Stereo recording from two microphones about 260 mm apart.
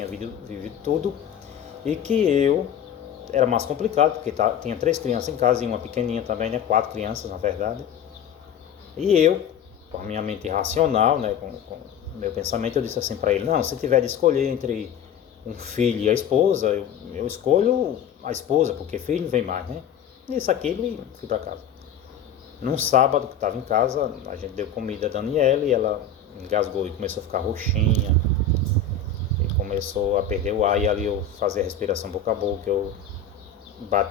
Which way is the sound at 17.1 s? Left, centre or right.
Right.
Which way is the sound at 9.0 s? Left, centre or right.
Right.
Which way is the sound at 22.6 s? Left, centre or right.
Right.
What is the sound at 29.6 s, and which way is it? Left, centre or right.
Speech, right.